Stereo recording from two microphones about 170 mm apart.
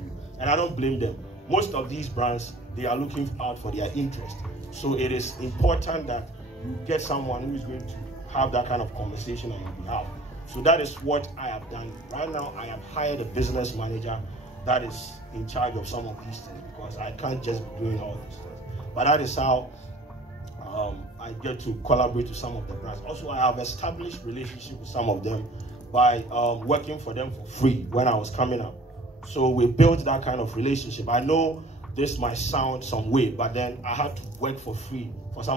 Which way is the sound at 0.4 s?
40° left (ahead or behind).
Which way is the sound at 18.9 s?
40° left (ahead or behind).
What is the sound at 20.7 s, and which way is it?
A man's voice, 40° left (ahead or behind).